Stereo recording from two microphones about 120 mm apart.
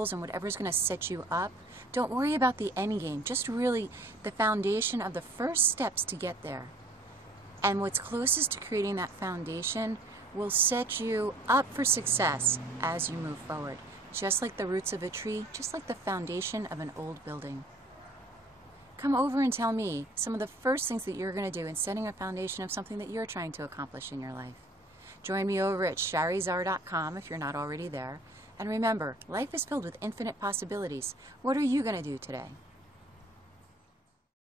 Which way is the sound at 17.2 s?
20° right (ahead or behind).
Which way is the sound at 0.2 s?
25° right (ahead or behind).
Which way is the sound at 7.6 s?
20° right (ahead or behind).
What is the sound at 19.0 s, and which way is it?
Speech, 20° right (ahead or behind).